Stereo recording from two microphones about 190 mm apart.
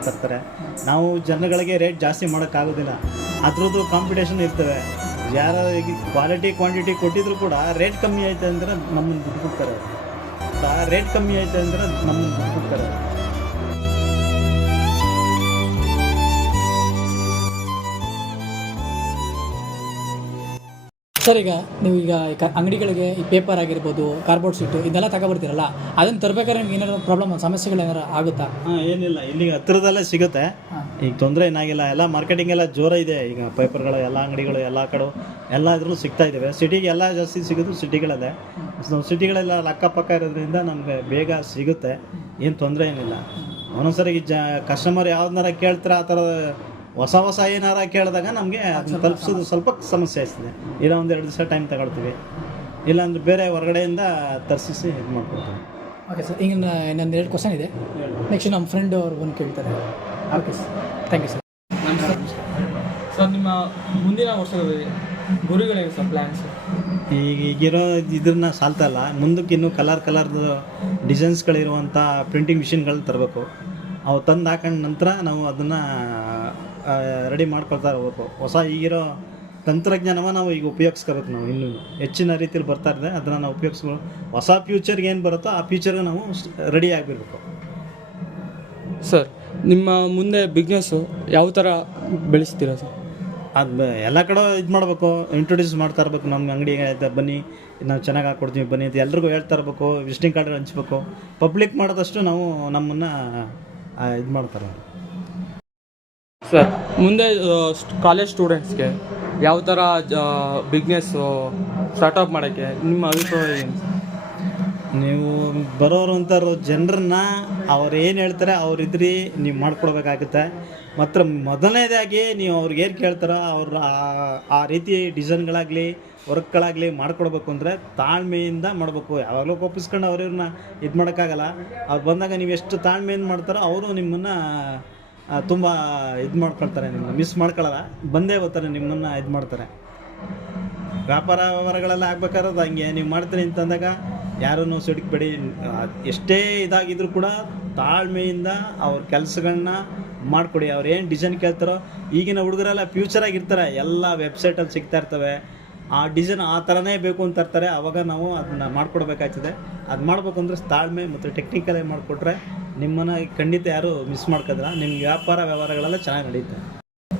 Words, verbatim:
ತರ್ತಾರೆ. ನಾವು ಜನಗಳಿಗೆ ರೇಟ್ ಜಾಸ್ತಿ ಮಾಡೋಕ್ಕಾಗೋದಿಲ್ಲ, ಅದ್ರದ್ದು ಕಾಂಪಿಟೇಷನ್ ಇರ್ತವೆ. ಯಾರು ಕ್ವಾಲಿಟಿ ಕ್ವಾಂಟಿಟಿ ಕೊಟ್ಟಿದ್ರು ಕೂಡ ರೇಟ್ ಕಮ್ಮಿ ಐತೆ ಅಂದರೆ ನಮ್ಮನ್ನು ಬಿಟ್ಬಿಡ್ತಾರೆ. ರೇಟ್ ಕಮ್ಮಿ ಐತೆ ಅಂದರೆ ನಮ್ಮನ್ನು ಬಿಟ್ಬಿಡ್ತಾರೆ. ಸರ್, ಈಗ ನೀವು ಈಗ ಅಂಗಡಿಗಳಿಗೆ ಈ ಪೇಪರ್ ಆಗಿರ್ಬೋದು, ಕಾರ್ಬೋರ್ಡ್ ಶೀಟು ಇದೆಲ್ಲ ತಗೊಬರ್ತೀರಲ್ಲ, ಅದನ್ನು ತರಬೇಕಾದ್ರೆ ನಿಮ್ಗೆ ಏನಾದ್ರು ಪ್ರಾಬ್ಲಮ್ ಸಮಸ್ಯೆಗಳು ಏನಾರು ಆಗುತ್ತಾ? ಹಾಂ, ಏನಿಲ್ಲ, ಇಲ್ಲಿಗೆ ಹತ್ತಿರದಲ್ಲೇ ಸಿಗುತ್ತೆ. ಈಗ ತೊಂದರೆ ಏನಾಗಿಲ್ಲ. ಎಲ್ಲ ಮಾರ್ಕೆಟಿಂಗ್ ಎಲ್ಲ ಜೋರ ಇದೆ. ಈಗ ಪೇಪರ್ಗಳು ಎಲ್ಲ ಅಂಗಡಿಗಳು ಎಲ್ಲ ಕಡೆ ಎಲ್ಲ ಇದ್ರೂ ಸಿಗ್ತಾ ಇದ್ದಾವೆ. ಸಿಟಿಗೆ ಎಲ್ಲ ಜಾಸ್ತಿ ಸಿಗೋದು ಸಿಟಿಗಳಲ್ಲೇ. ಸಿಟಿಗಳೆಲ್ಲ ಅಕ್ಕಪಕ್ಕ ಇರೋದ್ರಿಂದ ನಮಗೆ ಬೇಗ ಸಿಗುತ್ತೆ, ಏನು ತೊಂದರೆ ಏನಿಲ್ಲ. ಒಂದೊಂದ್ಸರಿ ಜ ಕಸ್ಟಮರ್ ಯಾವ್ದನ್ನಾರ ಕೇಳ್ತಾರೆ, ಆ ಥರ ಹೊಸ ಹೊಸ ಏನಾರ ಕೇಳಿದಾಗ ನಮಗೆ ಅದನ್ನ ತಲುಪಿಸೋದು ಸ್ವಲ್ಪ ಸಮಸ್ಯೆ ಆಗ್ತದೆ. ಇಲ್ಲ ಒಂದು ಎರಡು ದಿವಸ ಟೈಮ್ ತಗೊಳ್ತೀವಿ, ಇಲ್ಲಾಂದ್ರೆ ಬೇರೆ ಹೊರಗಡೆಯಿಂದ ತರಿಸಿ ಇದು ಮಾಡ್ಕೊಳ್ತೀವಿ. ಓಕೆ ಸರ್, ಈಗ ಇನ್ನೊಂದು ಎರಡು ಕ್ವಶನ್ ಇದೆ, ನೆಕ್ಸ್ಟ್ ನಮ್ಮ ಫ್ರೆಂಡ್ ಅವ್ರು ಬಂದು ಕೇಳ್ತಾರೆ. Okay sir, thank you sir. ನಮಸ್ಕಾರ ಸರ್. ನಿಮ್ಮ ಮುಂದಿನ ವರ್ಷದ ಗುರಿಗಳೇನು ಸರ್, ಪ್ಲ್ಯಾನ್ಸ್? ಈಗ ಈಗಿರೋ ಇದನ್ನ ಸಾಲ್ತಲ್ಲ, ಮುಂದಕ್ಕೆ ಇನ್ನೂ ಕಲರ್ ಕಲರ್ದು ಡಿಸೈನ್ಸ್ಗಳಿರುವಂಥ ಪ್ರಿಂಟಿಂಗ್ ಮಿಷಿನ್ಗಳು ತರಬೇಕು. ಅವು ತಂದು ಹಾಕೊಂಡ ನಂತರ ನಾವು ಅದನ್ನು ರೆಡಿ ಮಾಡ್ಕೊಳ್ತಾ ಇರಬೇಕು. ಹೊಸ ಈಗಿರೋ ತಂತ್ರಜ್ಞಾನವ ನಾವು ಈಗ ಉಪಯೋಗಿಸ್ಕೋಬೇಕು. ನಾವು ಇನ್ನೂ ಹೆಚ್ಚಿನ ರೀತಿಯಲ್ಲಿ ಬರ್ತಾ ಇದೆ, ಅದನ್ನು ನಾವು ಉಪಯೋಗಿಸ್ಬೋದು. ಹೊಸ ಫ್ಯೂಚರ್ಗೆ ಏನು ಬರುತ್ತೋ ಆ ಫ್ಯೂಚರ್ಗೆ ನಾವು ರೆಡಿ ಆಗಿರಬೇಕು. ಸರ್, ನಿಮ್ಮ ಮುಂದೆ ಬಿಸ್ನೆಸ್ಸು ಯಾವ ಥರ ಬೆಳೆಸ್ತೀರಾ ಸರ್? ಅದು ಎಲ್ಲ ಕಡೆ ಇದು ಮಾಡಬೇಕು, ಇಂಟ್ರೊಡ್ಯೂಸ್ ಮಾಡ್ತಾ ಇರಬೇಕು. ನಮ್ಮ ಅಂಗಡಿಗೆ ಬನ್ನಿ, ನಾವು ಚೆನ್ನಾಗಿ ಹಾಕ್ಕೊಡ್ತೀವಿ ಬನ್ನಿ ಅಂತ ಎಲ್ರಿಗೂ ಹೇಳ್ತಾ ಇರಬೇಕು. Visiting card ಹಂಚ್ಬೇಕು. ಪಬ್ಲಿಕ್ ಮಾಡೋದಷ್ಟು ನಾವು ನಮ್ಮನ್ನು ಇದು ಮಾಡ್ತಾರೆ. ಸರ್, ಮುಂದೆ ಕಾಲೇಜ್ ಸ್ಟೂಡೆಂಟ್ಸ್ಗೆ ಯಾವ ಥರ ಬಿಸ್ನೆಸ್ಸು ಸ್ಟಾರ್ಟಪ್ ಮಾಡೋಕ್ಕೆ ನಿಮ್ಮ ಅಭಿಪ್ರಾಯ ಏನು? ನೀವು ಬರೋರು ಅಂತಾರೋ ಜನರನ್ನ ಅವ್ರು ಏನು ಹೇಳ್ತಾರೆ ಅವ್ರಿದ್ರಿ ನೀವು ಮಾಡ್ಕೊಡ್ಬೇಕಾಗುತ್ತೆ. ಮತ್ತು ಮೊದಲನೇದಾಗಿ ನೀವು ಅವ್ರಿಗೆ ಏನು ಕೇಳ್ತಾರೋ ಅವ್ರ ಆ ರೀತಿ ಡಿಸೈನ್ಗಳಾಗಲಿ ವರ್ಕ್ಗಳಾಗಲಿ ಮಾಡ್ಕೊಡ್ಬೇಕು ಅಂದರೆ ತಾಳ್ಮೆಯಿಂದ ಮಾಡಬೇಕು. ಯಾವಾಗಲೂ ಕೋಪಿಸ್ಕೊಂಡು ಅವ್ರವ್ರನ್ನ ಇದು ಮಾಡೋಕ್ಕಾಗಲ್ಲ. ಅವ್ರು ಬಂದಾಗ ನೀವು ಎಷ್ಟು ತಾಳ್ಮೆಯಿಂದ ಮಾಡ್ತಾರೋ ಅವರು ನಿಮ್ಮನ್ನು ತುಂಬ ಇದು ಮಾಡ್ಕೊಳ್ತಾರೆ, ನಿಮ್ಮನ್ನು ಮಿಸ್ ಮಾಡ್ಕೊಳ್ಳಲ್ಲ, ಬಂದೇ ಬರ್ತಾರೆ, ನಿಮ್ಮನ್ನು ಇದು ಮಾಡ್ತಾರೆ. ವ್ಯಾಪಾರ ವ್ಯವಹಾರಗಳೆಲ್ಲ ಆಗ್ಬೇಕಾದ್ರೆ ಹಂಗೆ ನೀವು ಮಾಡ್ತೀರಿ ಅಂತಂದಾಗ ಯಾರನ್ನು ಸಿಡುಕಬೇಡಿ. ಎಷ್ಟೇ ಇದಾಗಿದ್ರೂ ಕೂಡ ತಾಳ್ಮೆಯಿಂದ ಅವ್ರ ಕೆಲಸಗಳನ್ನ ಮಾಡಿಕೊಡಿ. ಅವ್ರು ಏನು ಡಿಸೈನ್ ಕೇಳ್ತಾರೋ, ಈಗಿನ ಹುಡುಗರೆಲ್ಲ ಫ್ಯೂಚರಾಗಿರ್ತಾರೆ, ಎಲ್ಲ ವೆಬ್ಸೈಟಲ್ಲಿ ಸಿಗ್ತಾ ಇರ್ತವೆ. ಆ ಡಿಸೈನ್ ಆ ಥರನೇ ಬೇಕು ಅಂತ ಇರ್ತಾರೆ. ಆವಾಗ ನಾವು ಅದನ್ನು ಮಾಡಿಕೊಡ್ಬೇಕಾಗ್ತದೆ. ಅದು ಮಾಡಬೇಕು ಅಂದರೆ ತಾಳ್ಮೆ ಮತ್ತು ಟೆಕ್ನಿಕಲಾಗಿ ಮಾಡಿಕೊಟ್ರೆ ನಿಮ್ಮನ್ನು ಖಂಡಿತ ಯಾರೂ ಮಿಸ್ ಮಾಡ್ಕೋದಿಲ್ಲ. ನಿಮ್ಮ ವ್ಯಾಪಾರ ವ್ಯವಹಾರಗಳೆಲ್ಲ ಚೆನ್ನಾಗಿ ನಡೆಯುತ್ತೆ.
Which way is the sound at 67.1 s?
55° right (ahead or behind).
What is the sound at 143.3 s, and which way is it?
A man's voice, 65° right (ahead or behind).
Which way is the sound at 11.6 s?
Centre (ahead or behind).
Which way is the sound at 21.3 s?
30° right (ahead or behind).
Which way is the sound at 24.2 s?
35° right (ahead or behind).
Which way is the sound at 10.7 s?
55° right (ahead or behind).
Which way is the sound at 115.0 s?
60° right (ahead or behind).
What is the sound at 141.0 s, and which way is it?
A man's voice, 65° right (ahead or behind).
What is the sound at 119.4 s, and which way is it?
A man's voice, 55° right (ahead or behind).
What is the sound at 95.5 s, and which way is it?
Mantra, 60° right (ahead or behind).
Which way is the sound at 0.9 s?
55° right (ahead or behind).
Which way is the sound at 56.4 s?
40° right (ahead or behind).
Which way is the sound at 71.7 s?
60° right (ahead or behind).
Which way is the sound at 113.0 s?
Centre (ahead or behind).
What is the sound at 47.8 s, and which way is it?
A man's voice, 60° right (ahead or behind).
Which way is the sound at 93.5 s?
60° right (ahead or behind).